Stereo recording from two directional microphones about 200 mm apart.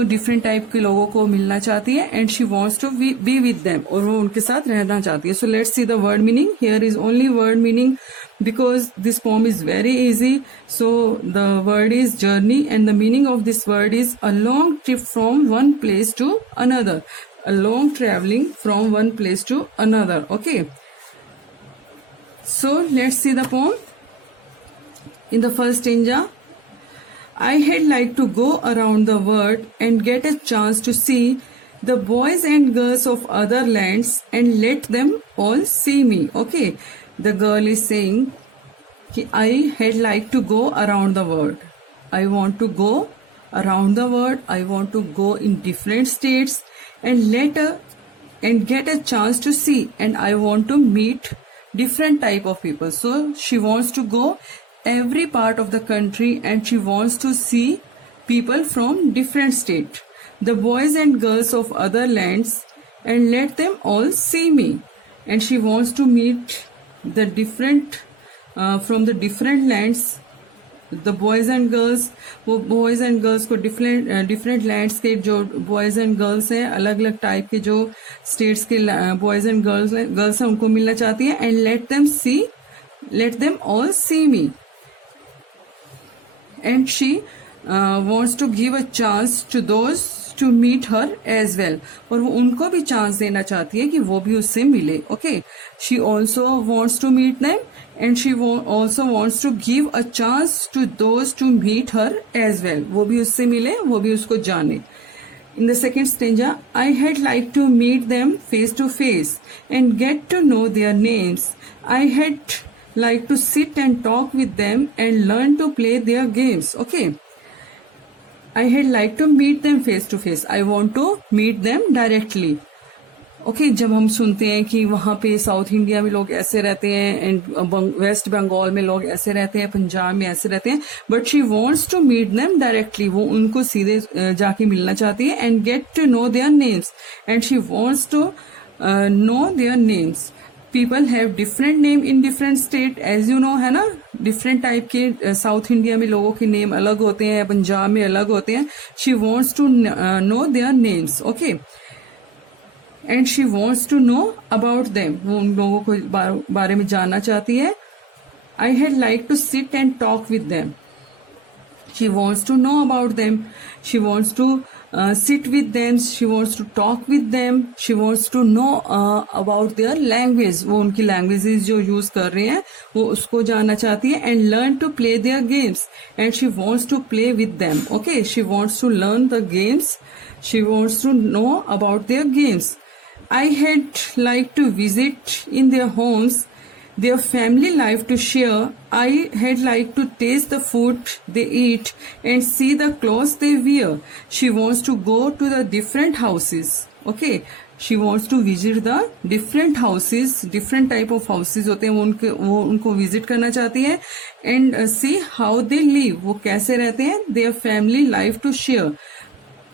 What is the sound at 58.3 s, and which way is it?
Speech, 55° right (ahead or behind).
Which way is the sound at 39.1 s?
55° right (ahead or behind).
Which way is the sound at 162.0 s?
55° right (ahead or behind).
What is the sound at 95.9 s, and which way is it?
Speech, 55° right (ahead or behind).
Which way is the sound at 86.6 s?
55° right (ahead or behind).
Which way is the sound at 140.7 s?
55° right (ahead or behind).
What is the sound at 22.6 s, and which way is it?
Speech, 55° right (ahead or behind).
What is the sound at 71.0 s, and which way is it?
Speech, 50° right (ahead or behind).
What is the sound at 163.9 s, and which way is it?
Speech, 50° right (ahead or behind).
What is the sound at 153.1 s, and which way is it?
Speech, 55° right (ahead or behind).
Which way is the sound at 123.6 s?
55° right (ahead or behind).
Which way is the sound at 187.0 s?
50° right (ahead or behind).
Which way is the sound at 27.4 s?
55° right (ahead or behind).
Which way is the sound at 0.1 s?
55° right (ahead or behind).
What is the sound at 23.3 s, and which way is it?
Speech, 55° right (ahead or behind).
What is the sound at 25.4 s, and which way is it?
A woman's voice, 50° right (ahead or behind).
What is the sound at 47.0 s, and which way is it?
Speech, 50° right (ahead or behind).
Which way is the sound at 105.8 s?
50° right (ahead or behind).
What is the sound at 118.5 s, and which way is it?
Speech, 50° right (ahead or behind).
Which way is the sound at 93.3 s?
55° right (ahead or behind).